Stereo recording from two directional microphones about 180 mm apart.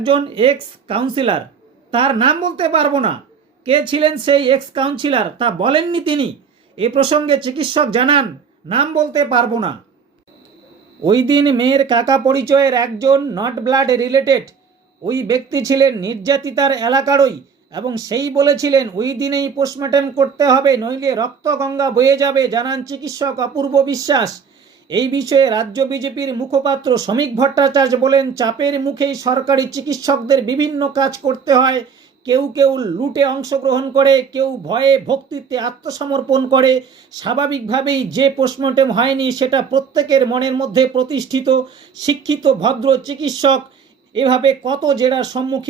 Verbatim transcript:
একজন ex councillor, তার নাম বলতে পারবো না, কে ছিলেন সেই এক্স কাউন্সিলর তা বলেননি তিনি। এ প্রসঙ্গে চিকিৎসক জানান, নাম বলতে পারবো না। ওই দিন মেয়ের কাকা পরিচয়ের একজন নট ব্লাড রিলেটেড ওই ব্যক্তি ছিলেন নির্যাতিতার এলাকারই, এবং সেই বলেছিলেন ওই দিনেই পোস্টমর্টেম করতে হবে, নইলে রক্তগঙ্গা বয়ে যাবে, জানান চিকিৎসক অপূর্ব বিশ্বাস। এই বিষয়ে রাজ্য বিজেপির মুখপাত্র শ্রমিক ভট্টাচার্য বলেন, চাপের মুখেই সরকারি চিকিৎসকদের বিভিন্ন কাজ করতে হয়। কেউ কেউ লুটে অংশগ্রহণ করে, কেউ ভয়ে ভক্তিতে আত্মসমর্পণ করে। স্বাভাবিকভাবেই যে পোস্টমর্টেম হয়নি সেটা প্রত্যেকের মনের মধ্যে প্রতিষ্ঠিত। শিক্ষিত ভদ্র চিকিৎসক এভাবে কত জেরার সম্মুখীন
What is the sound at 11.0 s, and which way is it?
Speech, 25° right (ahead or behind).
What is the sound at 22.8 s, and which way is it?
Speech, 20° right (ahead or behind).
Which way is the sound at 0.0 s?
30° right (ahead or behind).